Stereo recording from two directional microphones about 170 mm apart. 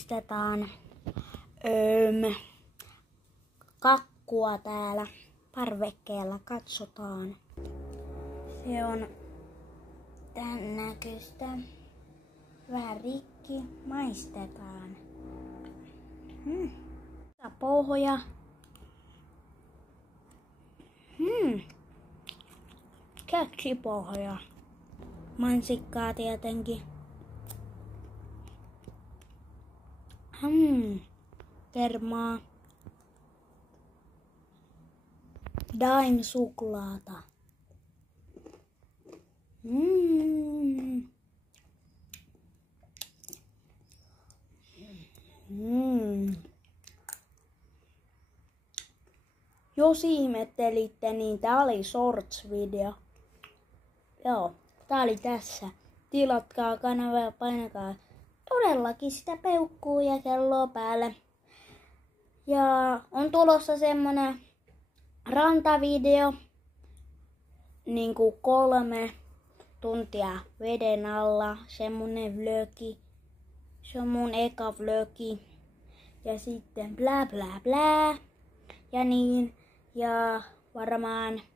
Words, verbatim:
Maistetaan öö, kakkua täällä parvekkeella. Katsotaan. Se on tän näköistä. Vähän rikki. Maistetaan. Hmm. Pohja. Hmm. Keksipohja. Mansikkaa tietenkin. Hmm. Kermaa. Daim-suklaata. Hmm. Hmm. Jos ihmettelitte, niin tää oli shorts-video. Joo, tää oli tässä. Tilatkaa kanava ja painakaa todellakin sitä peukkuu ja kelloa päälle. Ja on tulossa semmonen rantavideo. Niinku kolme tuntia veden alla. Semmonen vlogi. Se on mun eka vlogi. Ja sitten blää blää blää. Ja niin. Ja varmaan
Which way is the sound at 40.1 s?
10° left (ahead or behind).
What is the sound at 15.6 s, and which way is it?
Music, 10° left (ahead or behind).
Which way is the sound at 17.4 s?
10° left (ahead or behind).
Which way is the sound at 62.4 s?
10° left (ahead or behind).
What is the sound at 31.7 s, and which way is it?
Speech, 5° left (ahead or behind).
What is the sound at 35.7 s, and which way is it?
A woman's voice, 5° left (ahead or behind).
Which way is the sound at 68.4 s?
10° left (ahead or behind).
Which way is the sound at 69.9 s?
Centre (ahead or behind).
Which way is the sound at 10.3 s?
20° left (ahead or behind).